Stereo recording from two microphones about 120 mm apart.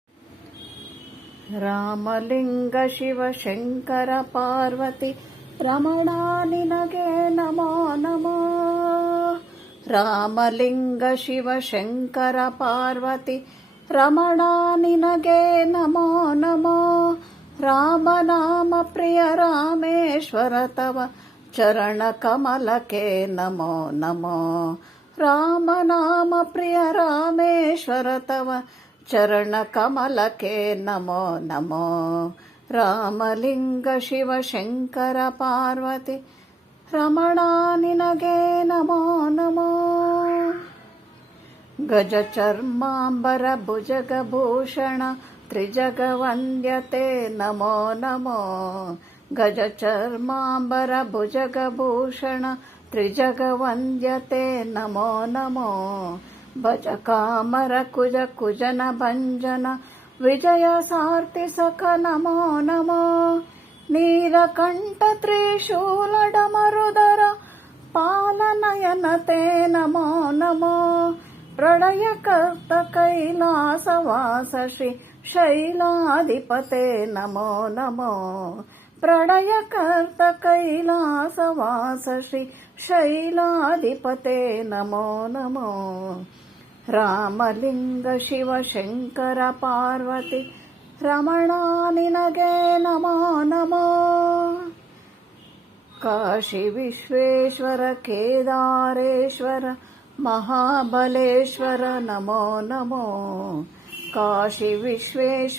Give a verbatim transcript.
ರಾಮಲಿಂಗ ಶಿವ ಶಂಕರ ಪಾರ್ವತಿ ರಮಣ ನಿನಗೆ ನಮೋ ನಮೋ. ರಾಮಲಿಂಗ ಶಿವ ಶಂಕರ ಪಾರ್ವತಿ ರಮಣ ನಿನಗೆ ನಮೋ ನಮೋ. ರಾಮನಾಮ ಪ್ರಿಯ ರಾಮೇಶ್ವರ ತವ ಚರಣ ಕಮಲಕ್ಕೆ ನಮೋ ನಮೋ. ರಾಮನಾಮ ಪ್ರಿಯ ರಾಮೇಶ್ವರ ತವ ಚರಣ ಕಮಲಕ್ಕೆ ನಮೋ ನಮೋ. ರಾಮಲಿಂಗ ಶಿವ ಶಂಕರ ಪಾರ್ವತಿ ರಮಣ ನಿನಗೆ ನಮೋ ನಮೋ. ಗಜ ಚರ್ಮಾಂಬರ ಭುಜಗಭೂಷಣ ತ್ರಿಜಗವಂದ್ಯತೆ ನಮೋ ನಮೋ. ಗಜ ಚರ್ಮಾಂಬರ ಭುಜಗಭೂಷಣ ತ್ರಿಜಗವಂದ್ಯತೆ ನಮೋ ನಮೋ. ಭಜ ಕಾಮರ ಕುಜ ಕುಜನ ಭಂಜನ ವಿಜಯ ಸಾರ್ತಿ ಸಖ ನಮೋ ನಮೋ. ನೀಲಕಂಠ ತ್ರಿಶೂಲಡ ಮರುದರ ಪಾಲನಯನತೆ ನಮೋ ನಮೋ. ಪ್ರಳಯ ಕರ್ತ ಕೈಲಾಸವಾಸ ಶ್ರೀ ಶೈಲಾಧಿಪತೆ ನಮೋ ನಮೋ. ಪ್ರಳಯ ಕರ್ತ ಕೈಲಾಸವಾಸ ಶ್ರೀ ಶೈಲಾಧಿಪತೆ ನಮೋ ನಮೋ. ರಾಮಲಿಂಗ ಶಿವ ಶಂಕರ ಪಾರ್ವತಿ ರಮಣ ನಿನಗೆ ನಮೋ ನಮೋ. ಕಾಶಿ ವಿಶ್ವೇಶ್ವರ ಕೇದಾರೇಶ್ವರ ಮಹಾಬಲೇಶ್ವರ ನಮೋ ನಮೋ. ಕಾಶಿ ವಿಶ್ವೇಶ್ವರ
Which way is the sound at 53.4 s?
20° left (ahead or behind).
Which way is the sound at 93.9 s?
15° left (ahead or behind).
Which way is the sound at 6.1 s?
20° right (ahead or behind).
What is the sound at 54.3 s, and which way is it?
Speech, 10° right (ahead or behind).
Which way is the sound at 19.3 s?
5° left (ahead or behind).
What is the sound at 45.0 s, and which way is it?
A woman's voice, 25° left (ahead or behind).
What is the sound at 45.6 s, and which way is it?
Speech, 10° right (ahead or behind).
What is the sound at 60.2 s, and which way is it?
Speech, 15° right (ahead or behind).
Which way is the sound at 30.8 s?
10° left (ahead or behind).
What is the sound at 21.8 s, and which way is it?
Mantra, 15° left (ahead or behind).